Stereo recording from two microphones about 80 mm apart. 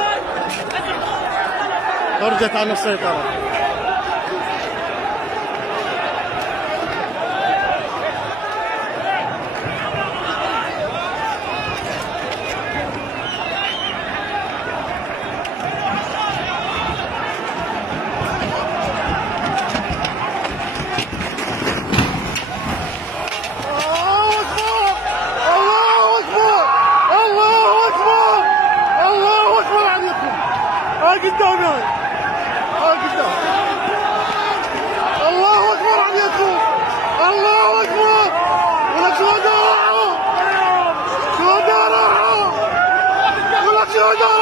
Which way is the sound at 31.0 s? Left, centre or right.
Right.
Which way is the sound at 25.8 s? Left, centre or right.
Right.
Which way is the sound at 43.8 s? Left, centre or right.
Right.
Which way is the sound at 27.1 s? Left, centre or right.
Right.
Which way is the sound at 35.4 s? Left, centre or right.
Right.